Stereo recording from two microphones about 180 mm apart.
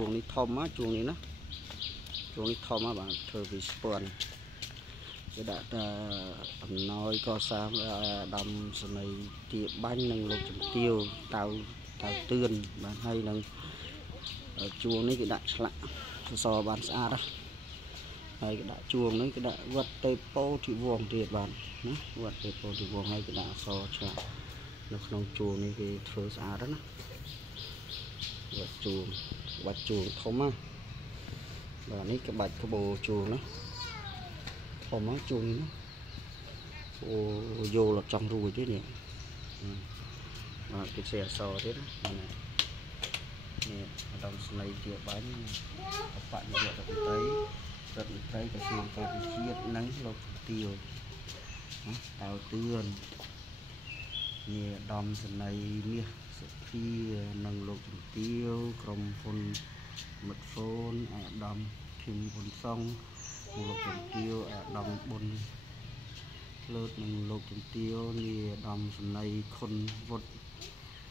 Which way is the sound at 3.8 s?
25° right (ahead or behind).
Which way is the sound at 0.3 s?
10° right (ahead or behind).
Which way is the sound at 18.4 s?
30° right (ahead or behind).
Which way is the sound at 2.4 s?
10° right (ahead or behind).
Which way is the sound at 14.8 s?
25° right (ahead or behind).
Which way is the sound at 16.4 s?
30° right (ahead or behind).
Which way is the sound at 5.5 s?
20° right (ahead or behind).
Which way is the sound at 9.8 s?
20° right (ahead or behind).